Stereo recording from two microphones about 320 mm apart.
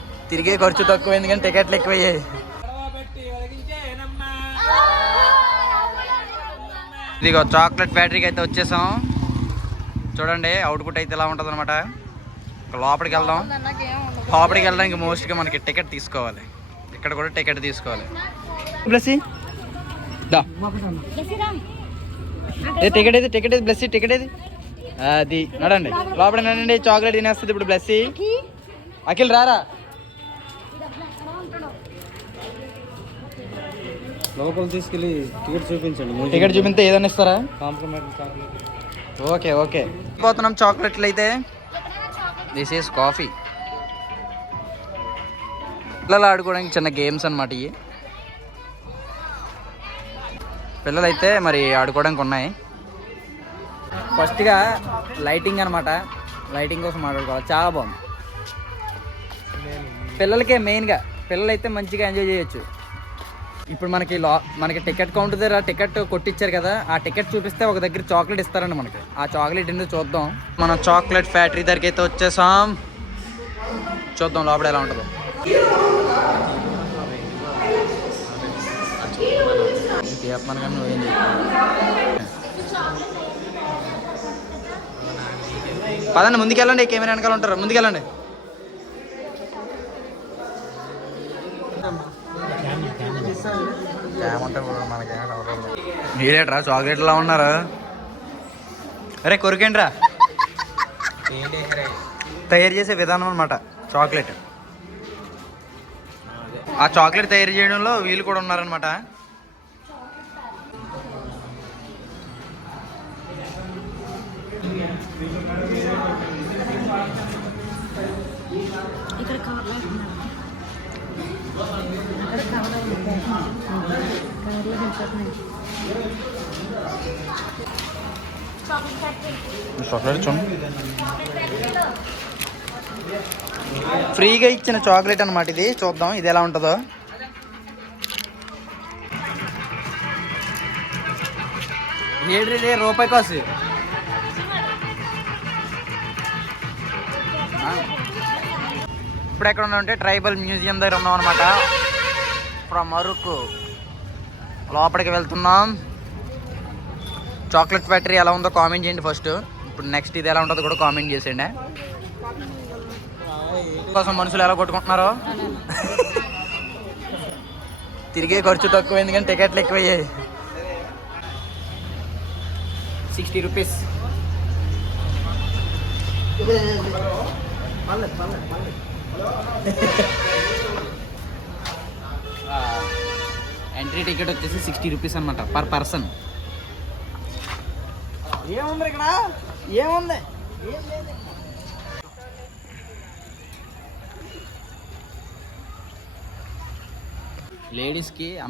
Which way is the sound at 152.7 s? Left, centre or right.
Centre.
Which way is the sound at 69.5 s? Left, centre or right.
Left.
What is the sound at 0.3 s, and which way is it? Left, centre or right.
Speech, centre.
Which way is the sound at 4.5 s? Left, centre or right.
Centre.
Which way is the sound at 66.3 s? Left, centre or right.
Left.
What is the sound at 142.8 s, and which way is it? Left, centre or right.
Speech, centre.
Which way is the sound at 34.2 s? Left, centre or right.
Centre.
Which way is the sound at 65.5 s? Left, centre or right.
Left.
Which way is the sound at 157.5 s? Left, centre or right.
Centre.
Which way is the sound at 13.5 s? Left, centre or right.
Left.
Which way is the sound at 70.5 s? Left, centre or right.
Centre.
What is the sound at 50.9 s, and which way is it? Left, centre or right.
Speech, centre.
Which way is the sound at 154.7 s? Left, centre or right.
Centre.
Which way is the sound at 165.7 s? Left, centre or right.
Centre.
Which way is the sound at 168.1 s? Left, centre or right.
Centre.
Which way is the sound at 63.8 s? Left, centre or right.
Centre.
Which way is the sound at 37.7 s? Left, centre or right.
Centre.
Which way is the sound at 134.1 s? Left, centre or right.
Centre.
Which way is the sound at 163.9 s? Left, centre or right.
Centre.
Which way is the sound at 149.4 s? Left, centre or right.
Centre.